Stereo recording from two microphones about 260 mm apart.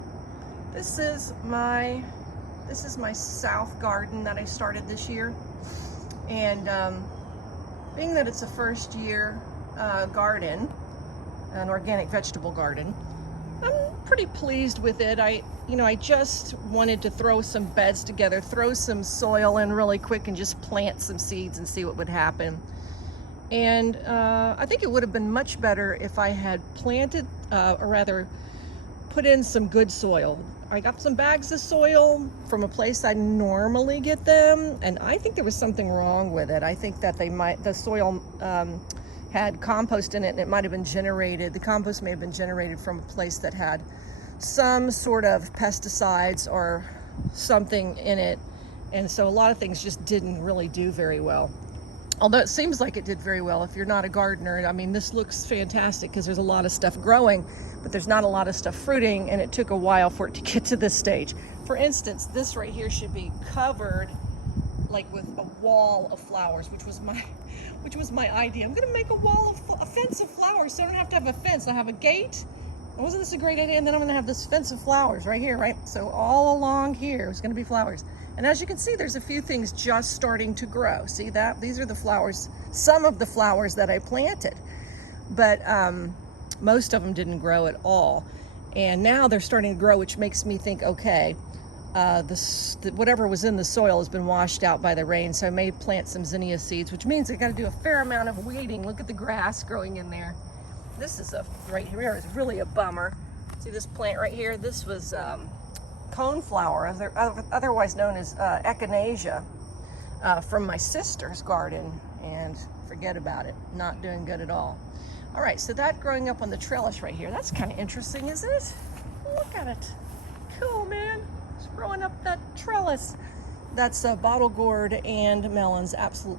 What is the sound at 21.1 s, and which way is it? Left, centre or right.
Speech, centre.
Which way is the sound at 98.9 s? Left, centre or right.
Centre.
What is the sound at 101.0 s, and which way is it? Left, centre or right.
Speech, centre.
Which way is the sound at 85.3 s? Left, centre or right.
Centre.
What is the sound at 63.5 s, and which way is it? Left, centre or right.
Speech, centre.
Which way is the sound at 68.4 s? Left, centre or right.
Right.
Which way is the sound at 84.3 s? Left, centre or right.
Centre.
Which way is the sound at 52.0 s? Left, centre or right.
Centre.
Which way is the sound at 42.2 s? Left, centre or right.
Centre.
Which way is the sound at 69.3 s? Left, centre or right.
Right.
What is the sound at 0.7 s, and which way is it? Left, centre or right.
Speech, centre.